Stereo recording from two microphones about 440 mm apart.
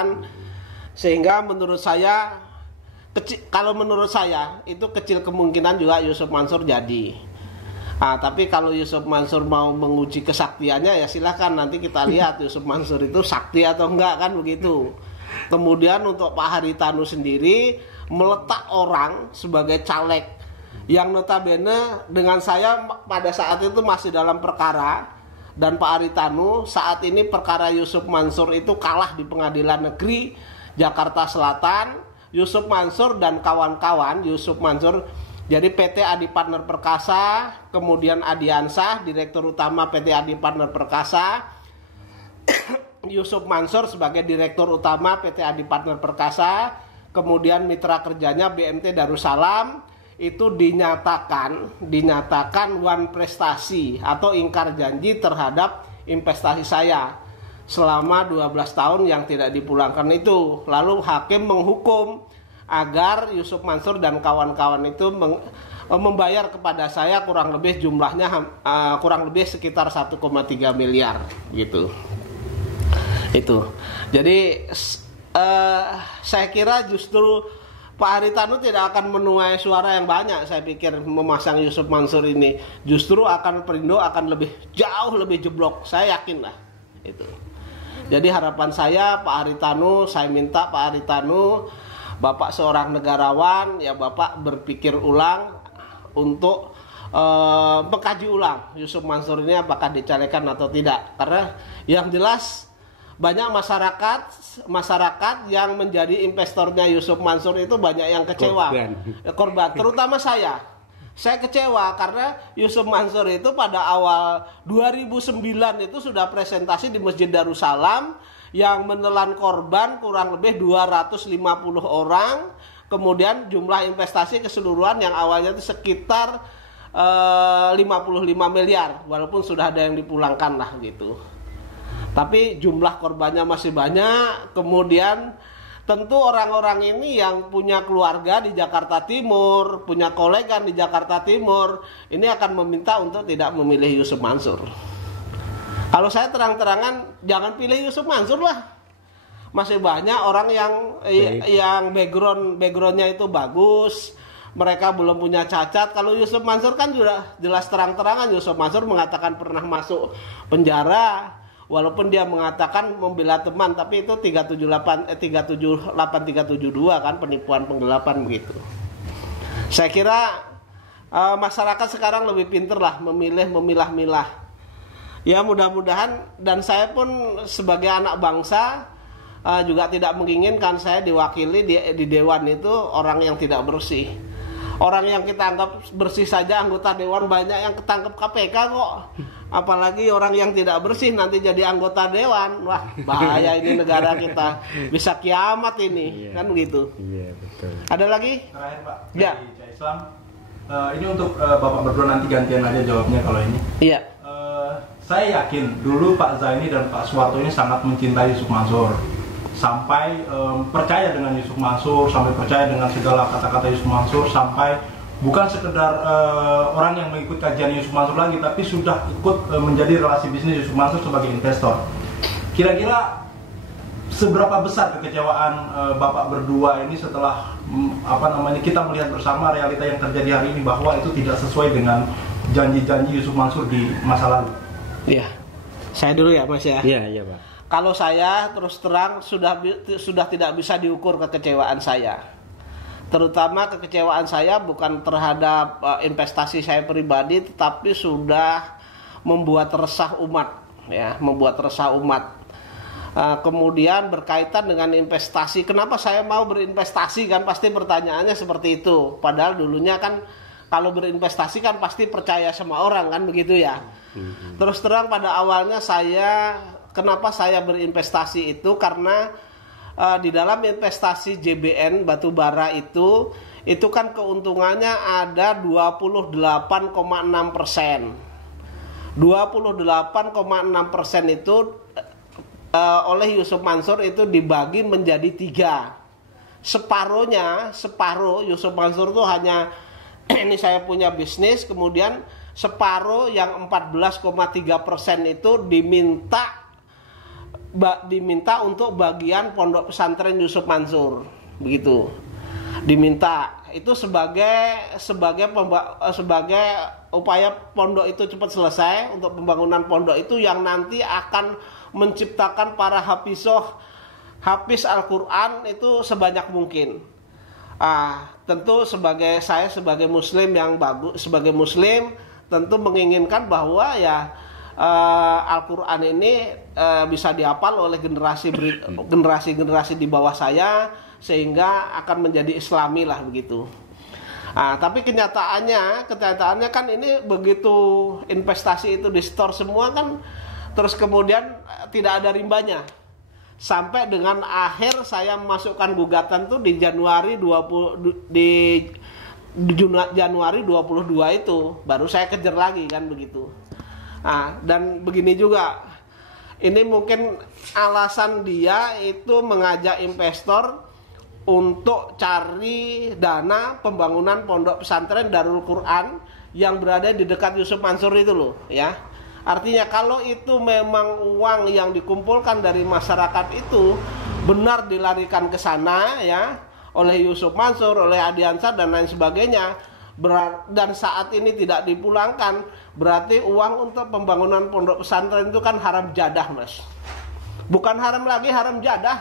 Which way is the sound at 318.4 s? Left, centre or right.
Left.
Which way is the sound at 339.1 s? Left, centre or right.
Left.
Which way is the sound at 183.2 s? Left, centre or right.
Left.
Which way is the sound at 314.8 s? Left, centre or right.
Left.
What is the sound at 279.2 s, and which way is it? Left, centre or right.
Speech, left.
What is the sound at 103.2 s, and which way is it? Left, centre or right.
Speech, left.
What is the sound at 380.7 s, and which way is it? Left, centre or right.
Speech, left.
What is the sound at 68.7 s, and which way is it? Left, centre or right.
A man's voice, left.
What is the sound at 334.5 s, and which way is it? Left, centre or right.
A woman's voice, left.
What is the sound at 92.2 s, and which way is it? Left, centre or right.
Speech, left.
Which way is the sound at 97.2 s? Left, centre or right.
Left.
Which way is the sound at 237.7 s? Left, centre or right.
Left.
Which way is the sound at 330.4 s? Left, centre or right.
Left.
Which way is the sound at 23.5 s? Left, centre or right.
Left.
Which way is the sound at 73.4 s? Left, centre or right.
Left.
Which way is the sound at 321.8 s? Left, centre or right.
Left.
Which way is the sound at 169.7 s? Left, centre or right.
Left.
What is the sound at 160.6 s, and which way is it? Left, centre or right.
Speech, left.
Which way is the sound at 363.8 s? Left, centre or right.
Left.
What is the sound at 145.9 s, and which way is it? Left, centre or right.
Speech, left.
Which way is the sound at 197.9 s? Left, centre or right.
Left.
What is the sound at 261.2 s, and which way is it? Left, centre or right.
A man's voice, left.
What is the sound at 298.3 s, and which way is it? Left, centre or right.
A man's voice, left.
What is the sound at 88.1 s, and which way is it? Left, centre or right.
A man's voice, left.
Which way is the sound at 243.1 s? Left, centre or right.
Left.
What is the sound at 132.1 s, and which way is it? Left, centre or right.
A man's voice, left.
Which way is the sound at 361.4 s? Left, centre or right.
Left.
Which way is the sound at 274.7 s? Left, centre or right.
Left.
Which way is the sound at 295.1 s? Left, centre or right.
Left.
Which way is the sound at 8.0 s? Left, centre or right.
Left.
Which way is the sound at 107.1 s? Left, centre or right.
Left.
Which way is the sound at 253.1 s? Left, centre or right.
Left.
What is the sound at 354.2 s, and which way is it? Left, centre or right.
Speech, left.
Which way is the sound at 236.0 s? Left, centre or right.
Left.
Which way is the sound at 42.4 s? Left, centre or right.
Left.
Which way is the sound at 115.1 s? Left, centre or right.
Left.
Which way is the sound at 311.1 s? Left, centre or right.
Left.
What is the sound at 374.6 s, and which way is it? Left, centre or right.
Speech, left.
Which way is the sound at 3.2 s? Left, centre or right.
Left.